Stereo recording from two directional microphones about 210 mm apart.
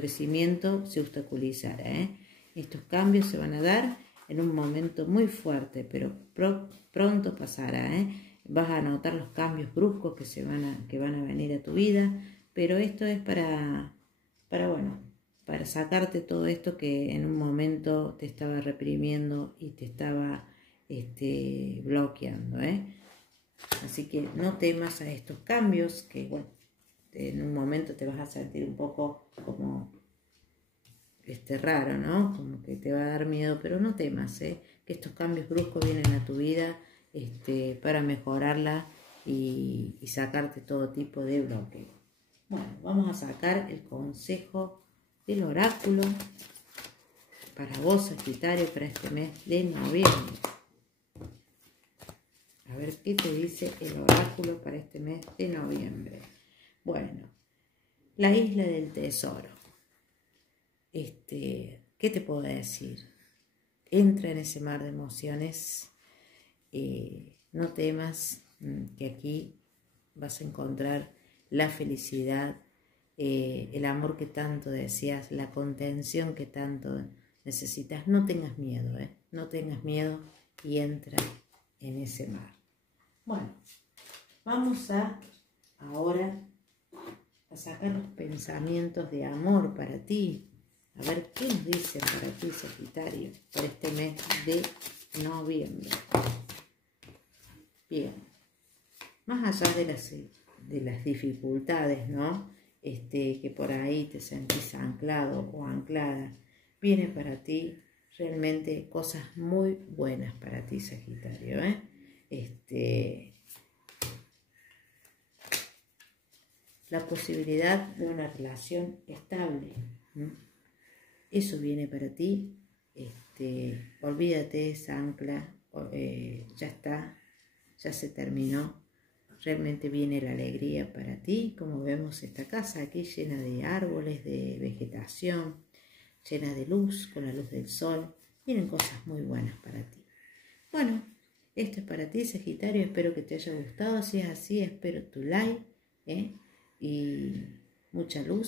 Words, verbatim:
El crecimiento se obstaculizara, ¿eh? Estos cambios se van a dar en un momento muy fuerte, pero pro, pronto pasará, ¿eh? Vas a notar los cambios bruscos que, se van, a, que van a venir a tu vida, pero esto es para, para, bueno, para sacarte todo esto que en un momento te estaba reprimiendo y te estaba este, bloqueando, ¿eh? Así que no temas a estos cambios, que bueno, en un momento te vas a sentir un poco como este raro, ¿no? Como que te va a dar miedo, pero no temas, ¿eh? Que estos cambios bruscos vienen a tu vida este, para mejorarla y, y sacarte todo tipo de bloqueo. Bueno, vamos a sacar el consejo del oráculo para vos, Sagitario, para este mes de noviembre. A ver qué te dice el oráculo para este mes de noviembre. Bueno, la isla del tesoro. Este, ¿qué te puedo decir? Entra en ese mar de emociones. Eh, no temas que aquí vas a encontrar la felicidad, eh, el amor que tanto deseas, la contención que tanto necesitas. No tengas miedo, ¿eh? No tengas miedo y entra en ese mar. Bueno, vamos a ahora a sacar los pensamientos de amor para ti. A ver qué nos dicen para ti, Sagitario, para este mes de noviembre. Bien, más allá de las, de las dificultades, ¿no? Este, que por ahí te sentís anclado o anclada, viene para ti realmente cosas muy buenas para ti, Sagitario, ¿eh? Este, la posibilidad de una relación estable, ¿no? Eso viene para ti. Este, olvídate de esa ancla, eh, ya está, ya se terminó. Realmente viene la alegría para ti. Como vemos, esta casa aquí llena de árboles, de vegetación, llena de luz, con la luz del sol. Vienen cosas muy buenas para ti. Bueno, esto es para ti, Sagitario. Espero que te haya gustado. Si es así, espero tu like, ¿eh? Y mucha luz.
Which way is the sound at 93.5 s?
20° left (ahead or behind).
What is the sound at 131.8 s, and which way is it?
Speech, 50° left (ahead or behind).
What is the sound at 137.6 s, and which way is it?
Speech, 50° left (ahead or behind).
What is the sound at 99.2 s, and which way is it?
Speech, 50° left (ahead or behind).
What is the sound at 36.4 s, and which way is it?
Speech, 50° left (ahead or behind).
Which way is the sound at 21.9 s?
50° left (ahead or behind).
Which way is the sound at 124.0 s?
50° left (ahead or behind).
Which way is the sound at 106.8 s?
50° left (ahead or behind).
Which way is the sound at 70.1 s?
50° left (ahead or behind).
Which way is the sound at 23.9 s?
50° left (ahead or behind).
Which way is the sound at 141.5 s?
50° left (ahead or behind).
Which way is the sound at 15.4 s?
50° left (ahead or behind).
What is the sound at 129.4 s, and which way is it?
Speech, 50° left (ahead or behind).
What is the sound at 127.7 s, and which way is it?
Speech, 50° left (ahead or behind).